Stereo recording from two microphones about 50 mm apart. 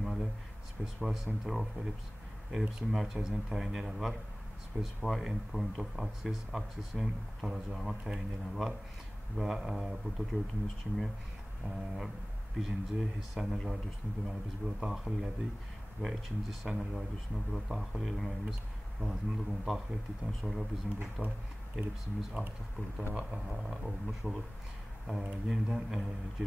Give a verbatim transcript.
deməli specify center of ellipse, ellipsin mərkəzini təyin elə var. Specify endpoint of axis, aksisin qutaracağını təyin elə var və ə, burada gördüyünüz kimi ə, birinci hissənin radiusunu deməli biz burada daxil elədik və ikinci hissənin radiusunu burada daxil eləməyimiz lazımdır. Bunu daxil etdikdən sonra bizim burada ellipsimiz artıq burada ə, olmuş olur. Ə, yenidən ə,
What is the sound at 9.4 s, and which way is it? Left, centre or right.
Speech, centre.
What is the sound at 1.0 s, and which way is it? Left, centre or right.
Speech, centre.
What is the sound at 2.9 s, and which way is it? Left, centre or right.
Speech, centre.